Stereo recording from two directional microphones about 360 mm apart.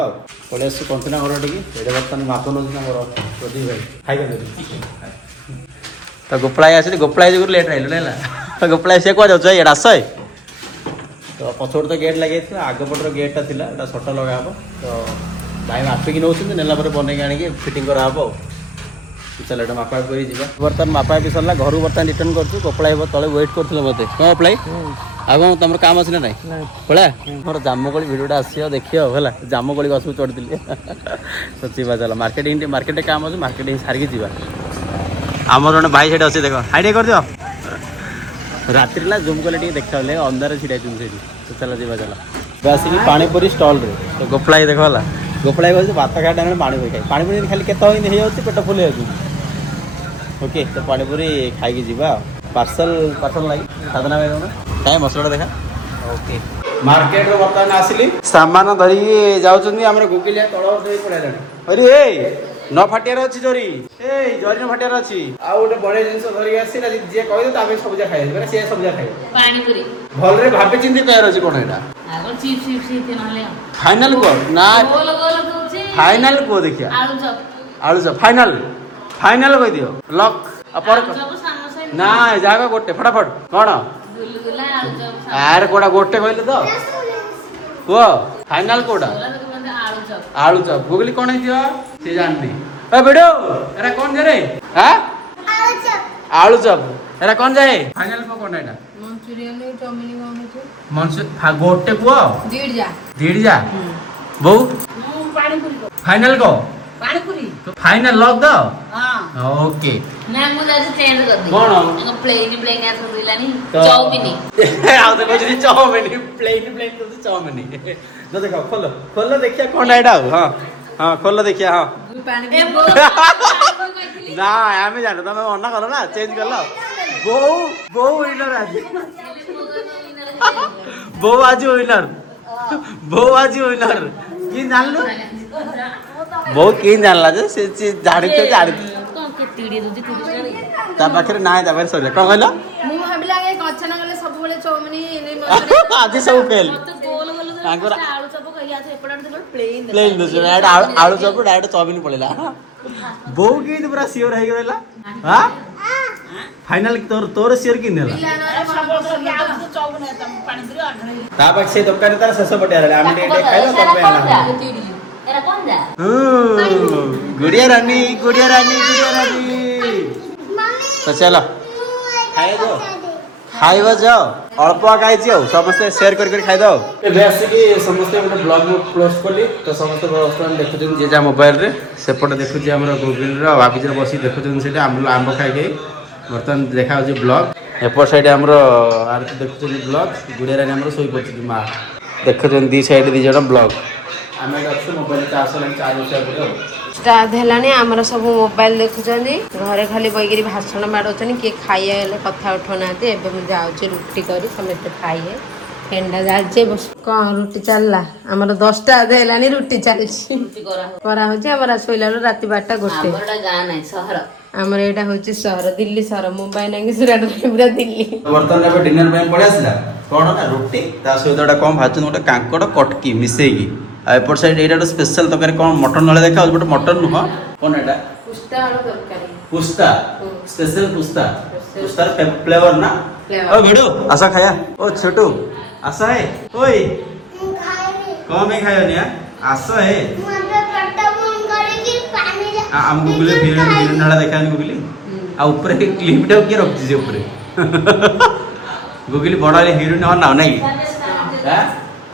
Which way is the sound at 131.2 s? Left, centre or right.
Centre.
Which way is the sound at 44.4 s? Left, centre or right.
Centre.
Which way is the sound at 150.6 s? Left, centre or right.
Centre.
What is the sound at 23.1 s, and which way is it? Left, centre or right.
A man's voice, centre.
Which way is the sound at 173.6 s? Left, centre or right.
Centre.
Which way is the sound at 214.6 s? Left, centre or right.
Centre.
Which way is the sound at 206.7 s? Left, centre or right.
Centre.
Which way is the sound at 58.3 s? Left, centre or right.
Centre.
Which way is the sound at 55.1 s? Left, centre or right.
Centre.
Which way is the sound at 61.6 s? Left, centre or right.
Centre.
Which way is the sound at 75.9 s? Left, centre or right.
Centre.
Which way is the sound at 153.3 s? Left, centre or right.
Centre.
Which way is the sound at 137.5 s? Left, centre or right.
Centre.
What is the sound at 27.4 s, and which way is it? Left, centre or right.
Speech, centre.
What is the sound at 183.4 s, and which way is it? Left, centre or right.
A woman's voice, centre.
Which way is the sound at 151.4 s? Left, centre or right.
Right.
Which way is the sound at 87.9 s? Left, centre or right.
Centre.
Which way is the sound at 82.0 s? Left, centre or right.
Centre.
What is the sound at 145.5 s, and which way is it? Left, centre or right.
Speech, centre.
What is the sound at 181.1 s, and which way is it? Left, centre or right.
A man's voice, centre.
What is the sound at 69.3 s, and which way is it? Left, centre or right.
A man's voice, centre.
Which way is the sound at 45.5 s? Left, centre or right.
Centre.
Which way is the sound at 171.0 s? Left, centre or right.
Centre.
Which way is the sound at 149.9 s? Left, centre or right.
Centre.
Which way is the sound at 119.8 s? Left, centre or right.
Centre.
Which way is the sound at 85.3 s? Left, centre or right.
Centre.